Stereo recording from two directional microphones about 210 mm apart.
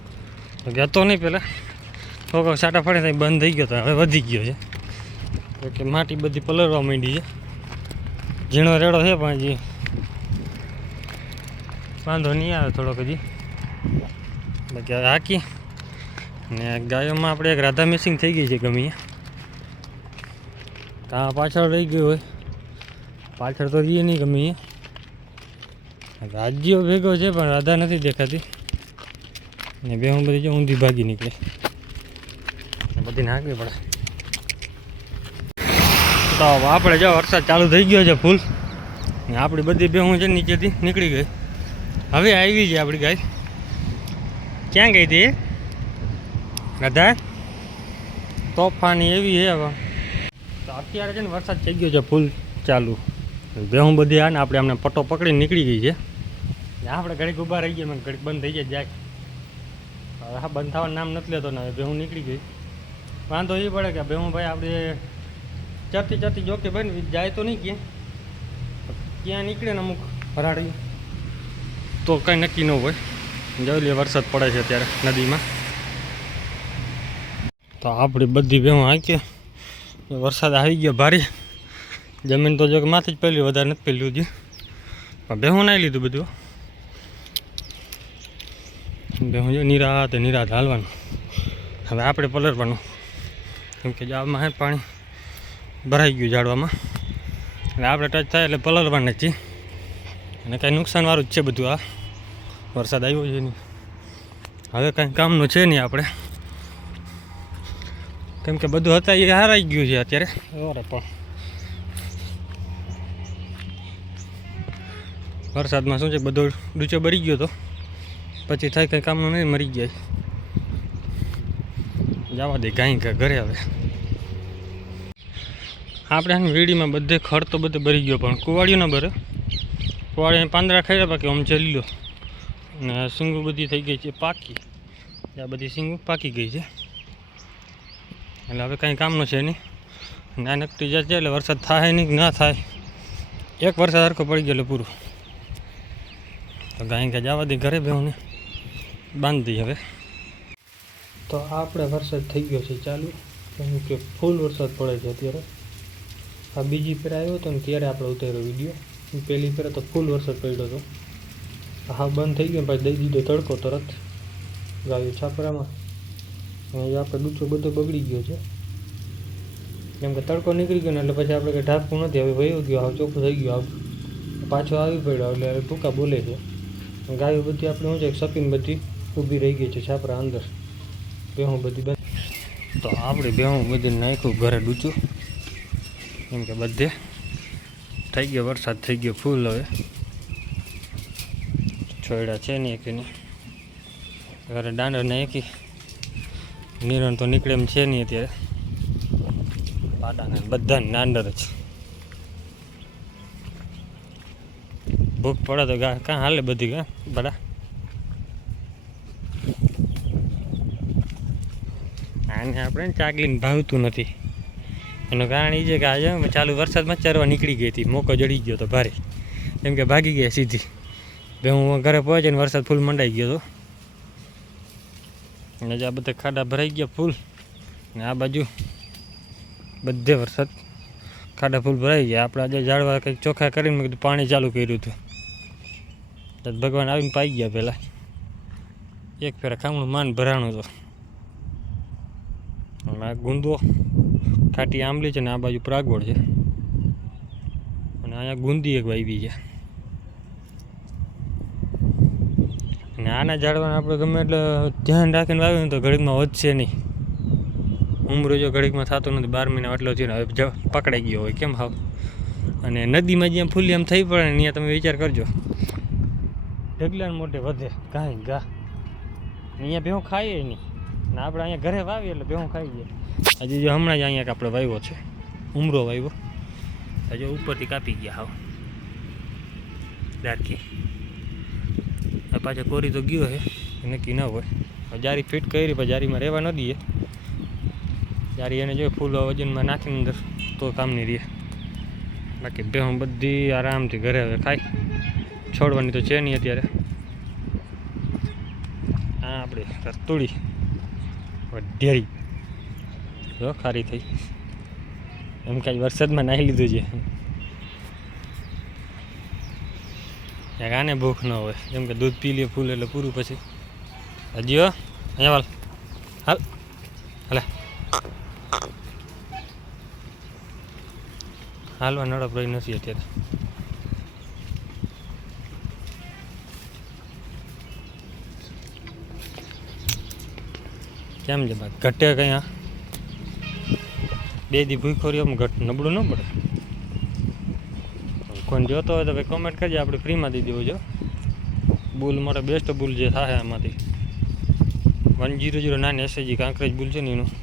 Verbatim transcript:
ગયો નહીં પહેલાં થોડોક સાટા ફાડે ત્યાં બંધ થઈ ગયો હતો, હવે વધી ગયો છે. તો કે માટી બધી પલળવા માંડી છે. ઝીણો રેડો છે પણ હજી વાંધો નહીં આવે થોડોક હજી. બાકી હાકી ને ગાયોમાં આપણે એક રાધા મિસિંગ થઈ ગઈ છે ગમી. કાં પાછળ રહી ગયું હોય, પાછળ તો રહીએ નહીં ગમી. રાજ્યો ભેગો છે પણ રાધા નથી દેખાતી ને બે હું બધી જો ઊંધી ભાગી નીકળી, બધી નાખવી પડે. તો આપણે જો વરસાદ ચાલુ થઈ ગયો છે ફૂલ ને આપણી બધી બેહું છે નીચેથી નીકળી ગઈ. હવે આવી છે આપણી ગાય. ક્યાં ગઈ હતી રાધા? તોફાની એવી છે. હવે તો અત્યારે છે ને વરસાદ થઈ ગયો છે ફૂલ ચાલુ. બેહું બધી આ ને આપણે અમને પટ્ટો પકડીને નીકળી ગઈ છે. આપણે ઘડીક ઊભા રહી ગયા, ઘડીક બંધ થઈ જાય. હવે હા બંધ થવાનું નામ નથી લેતો ને બેહું નીકળી ગઈ. વાંધો એ પડે કે બેહું ભાઈ આપણે ચરતી ચરતી જોકે ભાઈ જાય તો નહીં ક્યાં ક્યાં નીકળે ને અમુક હરાડી તો કંઈ નક્કી ન હોય. જોઈ લે વરસાદ પડે છે અત્યારે નદીમાં. તો આપણી બધી બેહું હાંકીએ, વરસાદ આવી ગયો ભારે. જમીન તો જો કે માથે જ પહેલી, વધારે નથી પહેલું હજી, પણ બેહું નાઈ લીધું બધું. બેહું જો નિરાતે નિરાત હાલવાનું. હવે આપણે પલળવાનું, કેમ કે જાળમાં હે પાણી ભરાઈ ગયું ઝાડવામાં. એટલે આપણે ટચ થાય એટલે પલળવા નથી. અને કાંઈ નુકસાનવાળું જ છે બધું. આ વરસાદ આવ્યો છે નહીં, હવે કાંઈ કામનું છે નહીં આપણે, કેમ કે બધું હતા એ હારાઈ ગયું છે અત્યારે. અરે પણ વરસાદમાં શું છે બધો ડૂચો ભરી ગયો હતો, પછી થાય કંઈ કામનું નહીં, મરી ગયા. જવા દે ગાય ઘરે. હવે આપણે વીડીમાં બધે ખડ તો બધે ભરી ગયો, પણ કુવાડીઓ ના ભરે. કુવાડી પાંદડા ખાઈ બાકી આમ ચલી લો. અને સિંગું બધી થઈ ગઈ છે પાકી. આ બધી સિંગું પાકી ગઈ છે, એટલે હવે કાંઈ કામનું છે નહીં. ના નકટી જાય છે એટલે વરસાદ થાય નહીં ના થાય. એક વરસાદ હરખો પડી ગયો એટલે પૂરું. તો ગાય કે જવા દે ઘરે બેહોને બાંધી. હવે તો આપણે વરસાદ થઈ ગયો છે ચાલુ, કેમ કે ફૂલ વરસાદ પડે છે અત્યારે. આ બીજી ફેર આવ્યો હતો ને ત્યારે આપણે ઉતાર્યો વિડીયો. પહેલી ફેર તો ફૂલ વરસાદ પડ્યો હતો. હા બંધ થઈ ગયો, પછી દઈ દીધો તડકો તરત ગાયો છાપરામાં. અને આપણે ડૂચો બધો બગડી ગયો છે, કેમ કે તડકો નીકળી ગયો ને એટલે પછી આપણે કંઈ ઢાંકવું નથી. હવે વયો ગયો, હવે ચોખ્ખું થઈ ગયું, પાછો આવી પડ્યો એટલે ટૂંકા બોલે છે. ગાયો બધી આપણે શું છે સપીને બધી ઊભી રહી ગઈ છે છાપરા અંદર. બેહું બધી બંધ. તો આપણે બેહું બધી નાખ્યું ઘરે ડૂચું, કેમ કે બધે થઈ ગયો વરસાદ થઈ ગયો ફૂલ. હવે છોયડા છે નહીં કે નહીં. ત્યારે દાંડર નાખી નિરણ તો નીકળે એમ છે નહીં અત્યારે. પાડાને બધાને દાંડર જ. ભૂખ પડે તો ગા કાં હાલે બધી કાં બડા. આને આપણે ચાકલીને ભાવતું નથી. એનું કારણ એ છે કે આજે ચાલુ વરસાદમાં ચરવા નીકળી ગઈ હતી. મોકો જડી ગયો હતો ભારે, એમ કે ભાગી ગયા સીધી. બે હું ઘરે પહોંચીને વરસાદ ફૂલ મંડાઈ ગયો હતો. અને આ બધા ખાડા ભરાઈ ગયા ફૂલ. અને આ બાજુ બધે વરસાદ ખાડા ફૂલ ભરાઈ ગયા. આપણે આજે ઝાડવા કંઈક ચોખ્ખા કરીને મેં કીધું પાણી ચાલુ કર્યું હતું. તો ભગવાન આવીને પાઈ ગયા. પહેલાં એક ફેરા ખામણું માન ભરાણું હતું. આ ગુંદો ખાટી આંબલી છે ને આ બાજુ પ્રાગવડ છે. અને અહીંયા ગુંદી એક વાવી છે. અને આના ઝાડવાને આપણે ગમે એટલે ધ્યાન રાખીને વાવ્યું ને તો ઘડીકમાં વધશે નહીં. ઉમરો જો ઘડીકમાં થતો નથી. બાર મહિના એટલો થયો ને હવે પકડાઈ ગયો હોય કેમ હાવ. અને નદીમાં જ્યાં ફૂલી આમ થઈ પડે ને ત્યાં તમે વિચાર કરજો ઢગલાને મોટે વધે કાંઈ ઘા. અહીંયા ભેહું ખાઈએ નહીં ને આપણે અહીંયા ઘરે વાવીએ એટલે ભેહું ખાઈ જાય. હજી જો હમણાં જ અહીંયા આપણે વાવ્યો છે ઉમરો વાવ્યો. હજી ઉપરથી કાપી ગયા હાવ ડાર્કી. પાછા કોરી તો ગયો છે નક્કી ન હોય. જારી ફિટ કરી પણ જારીમાં રહેવા ન દઈએ. જારી એને જો ફૂલ વજનમાં નાખીને અંદર તો કામ નહીં રહે. બાકી ભેહું બધી આરામથી ઘરે હવે ખાય. છોડવાની તો છે નહીં અત્યારે. હા આપણે રતુડી ઢેરી જો ખારી થઈ. એમ કાંઈ વરસાદમાં નાહી લીધું છે. આને ભૂખ ન હોય એમ કે દૂધ પી લે ફૂલ એટલે પૂરું. પછી હજી અહીંયા વાલ હાલ હાલે હાલવા નડપ રહી નથી અત્યારે. કેમ છે બાદ ઘટે કંઈ બે દી ભૂખોરી આમ ઘટ નબળું ન પડે. કોઈને જોતો હોય તો ભાઈ કોમેન્ટ કરજે. આપણે ફ્રીમાં દઈ દેવું જો. બુલ માટે બેસ્ટ બુલ જે થાય આમાંથી one zero zero nine SAG Kankrej બુલ છે ને એનું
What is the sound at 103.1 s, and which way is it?
Speech, centre (ahead or behind).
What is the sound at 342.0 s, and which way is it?
Speech, centre (ahead or behind).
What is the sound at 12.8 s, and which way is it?
Speech, 25° left (ahead or behind).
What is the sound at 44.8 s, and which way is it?
Speech, 10° left (ahead or behind).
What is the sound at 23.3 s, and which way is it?
Speech, 10° right (ahead or behind).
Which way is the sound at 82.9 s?
10° left (ahead or behind).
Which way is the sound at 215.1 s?
10° left (ahead or behind).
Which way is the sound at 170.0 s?
5° right (ahead or behind).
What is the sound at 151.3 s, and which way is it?
Speech, 5° right (ahead or behind).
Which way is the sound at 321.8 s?
5° left (ahead or behind).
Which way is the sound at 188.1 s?
10° left (ahead or behind).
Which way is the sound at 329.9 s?
10° left (ahead or behind).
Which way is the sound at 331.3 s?
10° left (ahead or behind).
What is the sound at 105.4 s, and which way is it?
Speech, 5° right (ahead or behind).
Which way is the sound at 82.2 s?
20° left (ahead or behind).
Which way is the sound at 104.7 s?
15° left (ahead or behind).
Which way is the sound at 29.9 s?
40° right (ahead or behind).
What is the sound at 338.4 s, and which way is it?
Speech, 5° left (ahead or behind).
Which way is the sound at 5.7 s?
Centre (ahead or behind).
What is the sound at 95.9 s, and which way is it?
Speech, 5° left (ahead or behind).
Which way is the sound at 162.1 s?
5° right (ahead or behind).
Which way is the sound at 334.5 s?
5° left (ahead or behind).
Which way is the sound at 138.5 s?
10° left (ahead or behind).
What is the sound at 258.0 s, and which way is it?
Speech, 10° left (ahead or behind).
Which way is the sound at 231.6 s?
10° left (ahead or behind).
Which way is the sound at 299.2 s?
Centre (ahead or behind).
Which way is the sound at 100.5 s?
5° left (ahead or behind).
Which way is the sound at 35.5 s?
50° left (ahead or behind).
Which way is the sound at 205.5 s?
5° left (ahead or behind).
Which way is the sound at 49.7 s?
50° left (ahead or behind).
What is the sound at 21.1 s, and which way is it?
Speech, 20° right (ahead or behind).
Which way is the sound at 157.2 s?
5° right (ahead or behind).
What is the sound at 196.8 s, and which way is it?
Speech, 15° right (ahead or behind).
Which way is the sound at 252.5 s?
5° left (ahead or behind).